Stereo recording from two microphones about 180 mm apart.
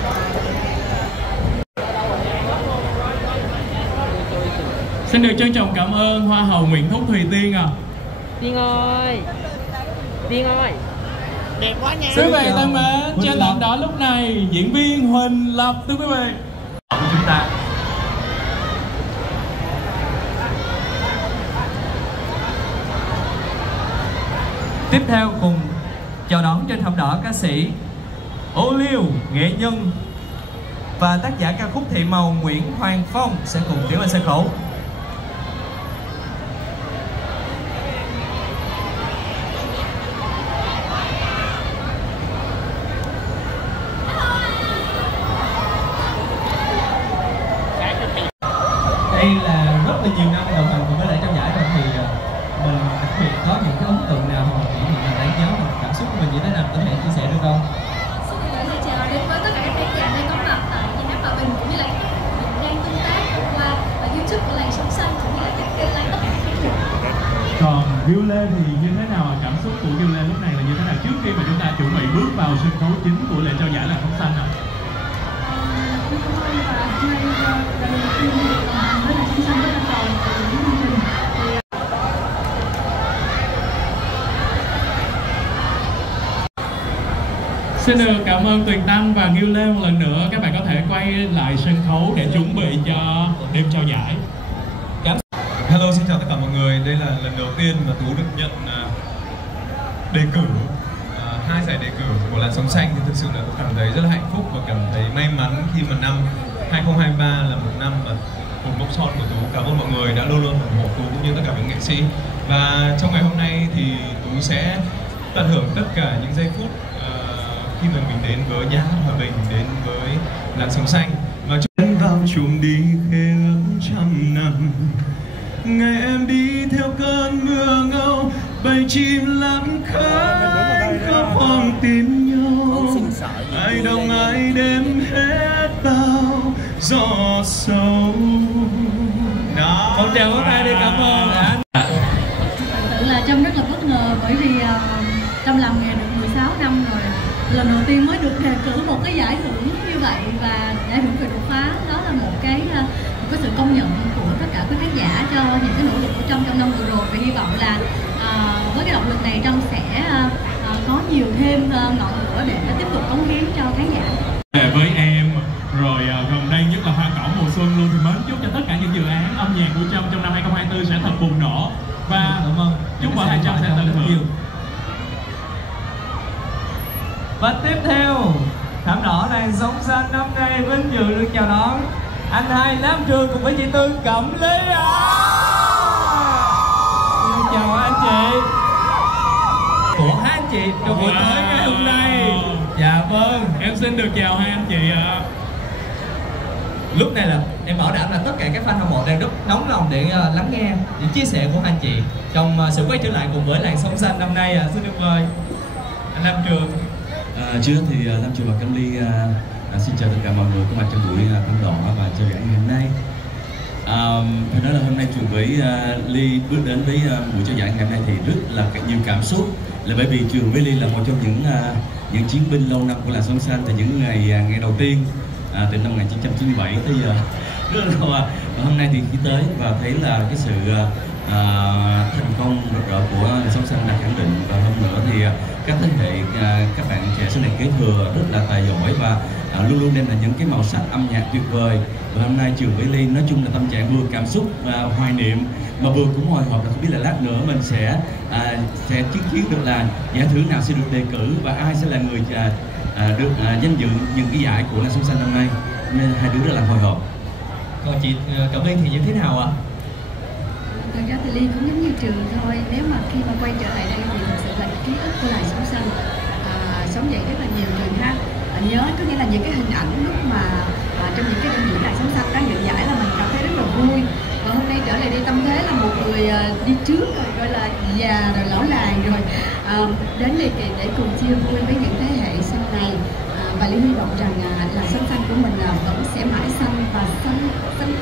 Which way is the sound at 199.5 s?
75° right (ahead or behind).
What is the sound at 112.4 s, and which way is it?
Speech, 90° right.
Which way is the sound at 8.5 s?
35° left (ahead or behind).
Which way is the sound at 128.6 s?
85° right.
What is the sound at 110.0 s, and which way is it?
A man's voice, 90° right.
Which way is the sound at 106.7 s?
90° right.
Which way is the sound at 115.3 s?
90° right.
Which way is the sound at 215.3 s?
90° right.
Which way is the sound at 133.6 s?
75° right (ahead or behind).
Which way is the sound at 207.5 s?
60° right (ahead or behind).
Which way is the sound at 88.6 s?
70° right (ahead or behind).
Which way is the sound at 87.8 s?
85° right.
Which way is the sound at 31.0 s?
15° right (ahead or behind).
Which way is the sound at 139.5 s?
90° right.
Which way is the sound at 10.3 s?
45° left (ahead or behind).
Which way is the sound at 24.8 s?
10° right (ahead or behind).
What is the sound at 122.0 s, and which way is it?
Music, 75° right (ahead or behind).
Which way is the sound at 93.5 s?
35° right (ahead or behind).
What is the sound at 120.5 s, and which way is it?
A man's voice, 90° right.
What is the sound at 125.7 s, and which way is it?
Chant, 85° right.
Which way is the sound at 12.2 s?
20° left (ahead or behind).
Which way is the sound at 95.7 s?
90° right.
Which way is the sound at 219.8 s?
90° right.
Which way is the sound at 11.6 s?
45° right (ahead or behind).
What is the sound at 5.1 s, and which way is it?
A man's voice, 90° right.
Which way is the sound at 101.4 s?
90° right.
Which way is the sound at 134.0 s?
80° right.